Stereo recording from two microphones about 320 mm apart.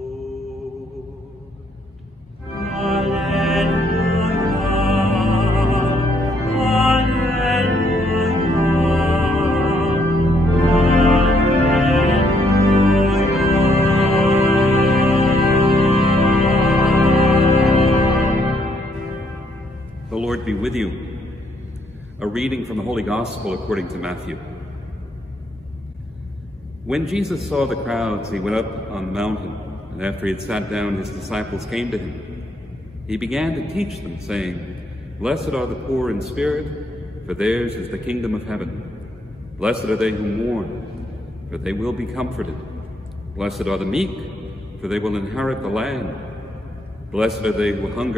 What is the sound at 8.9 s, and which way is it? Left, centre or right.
Music, centre.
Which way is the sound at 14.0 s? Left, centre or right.
Centre.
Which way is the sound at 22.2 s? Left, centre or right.
Centre.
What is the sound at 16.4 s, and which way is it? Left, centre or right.
Music, centre.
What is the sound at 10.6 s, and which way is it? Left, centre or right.
Music, centre.